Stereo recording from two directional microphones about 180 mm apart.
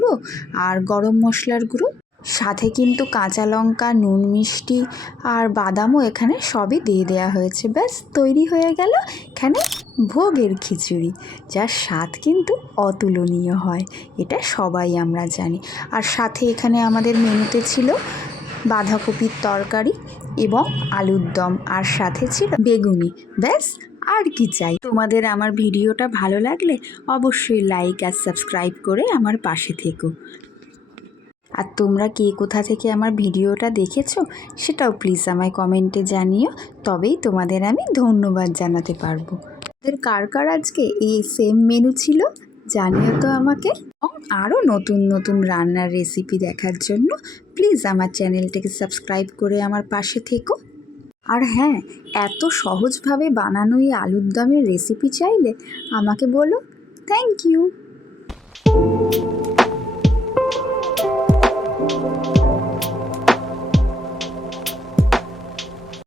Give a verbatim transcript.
আর গরম মশলার গুঁড়ো, সাথে কিন্তু কাঁচা লঙ্কা, নুন, মিষ্টি আর বাদামও এখানে সবই দিয়ে দেওয়া হয়েছে। ব্যাস তৈরি হয়ে গেল এখানে ভোগের খিচুড়ি, যার স্বাদ কিন্তু অতুলনীয় হয়, এটা সবাই আমরা জানি। আর সাথে এখানে আমাদের মেনুতে ছিল বাঁধাকপির তরকারি এবং আলুর দম, আর সাথে ছিল বেগুনি। ব্যাস আর কি চাই। তোমাদের আমার ভিডিওটা ভালো লাগলে অবশ্যই লাইক আর সাবস্ক্রাইব করে আমার পাশে থেকো। আর তোমরা কে কোথা থেকে আমার ভিডিওটা দেখেছো সেটাও প্লিজ আমায় কমেন্টে জানিও, তবেই তোমাদের আমি ধন্যবাদ জানাতে পারবো। তোমাদের কার কার আজকে এই সেম মেনু ছিল জানিও তো আমাকে। এবং আরও নতুন নতুন রান্নার রেসিপি দেখার জন্য প্লিজ আমার চ্যানেলটাকে সাবস্ক্রাইব করে আমার পাশে থেকো। আর হ্যাঁ, এত সহজভাবে বানানো এই আলুর দমের রেসিপি চাইলে আমাকে বলো। Thank you.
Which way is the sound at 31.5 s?
25° left (ahead or behind).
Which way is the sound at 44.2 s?
25° left (ahead or behind).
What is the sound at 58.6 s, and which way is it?
Music, centre (ahead or behind).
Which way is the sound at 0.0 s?
20° left (ahead or behind).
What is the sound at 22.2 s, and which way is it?
Speech, 20° left (ahead or behind).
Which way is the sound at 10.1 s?
20° left (ahead or behind).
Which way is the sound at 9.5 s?
Centre (ahead or behind).